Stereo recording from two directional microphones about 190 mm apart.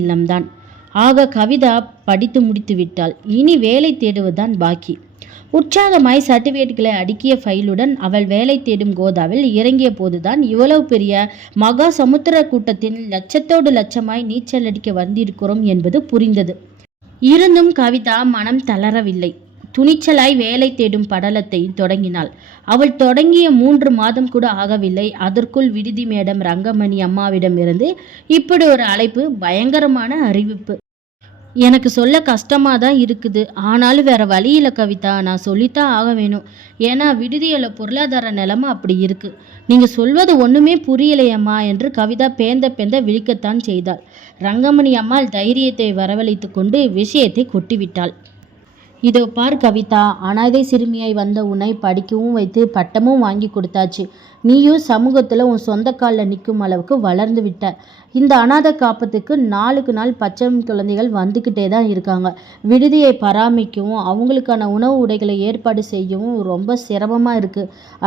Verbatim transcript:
இல்லம்தான். ஆக கவிதா படித்து முடித்து விட்டாள். இனி வேலை தேடுவதுதான் பாக்கி. உற்சாகமாய் சர்டிஃபிகேட்களை அடுக்கிய ஃபைலுடன் அவள் வேலை தேடும் கோதாவில் இறங்கிய போதுதான் இவ்வளவு பெரிய மகா சமுத்திர கூட்டத்தின் லட்சத்தோடு லட்சமாய் நீச்சல் அடிக்க வந்திருக்கிறோம் என்பது புரிந்தது. இருந்தும் கவிதா மனம் தளரவில்லை. துணிச்சலாய் வேலை தேடும் படலத்தை தொடங்கினாள். அவள் தொடங்கிய மூன்று மாதம் கூட ஆகவில்லை. அதற்குள் விடுதி மேடம் ரங்கமணி அம்மாவிடமிருந்து இப்படி ஒரு அழைப்பு, பயங்கரமான அறிவிப்பு. எனக்கு சொல்ல கஷ்டமாக தான் இருக்குது. ஆனாலும் வேற வழி இல்லை கவிதா, நான் சொல்லித்தான் ஆக வேணும். ஏன்னா விடுதியில் பொருளாதார நிலைமை அப்படி இருக்குது. நீங்கள் சொல்வது ஒன்றுமே புரியலையம்மா என்று கவிதா பேந்த பேந்த விழிக்கத்தான் செய்தாள். ரங்கமணி அம்மாள் தைரியத்தை வரவழைத்து கொண்டு விஷயத்தை கொட்டிவிட்டாள். இதோ பார் கவிதா, அனாதை சிறுமியாய் வந்த உன்னை படிக்கவும் வைத்து பட்டமும் வாங்கி கொடுத்தாச்சு. நீயும் சமூகத்தில் உன் சொந்த காலில் நிற்கும் அளவுக்கு வளர்ந்து விட்ட. இந்த அனாதை காப்பத்துக்கு நாளுக்கு நாள் பச்சை குழந்தைகள் வந்துக்கிட்டே தான் இருக்காங்க. விடுதியை பராமரிக்கவும் அவங்களுக்கான உணவு உடைகளை ஏற்பாடு செய்யவும் ரொம்ப சிரமமாக இருக்குது.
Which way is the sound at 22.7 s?
45° right (ahead or behind).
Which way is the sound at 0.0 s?
40° right (ahead or behind).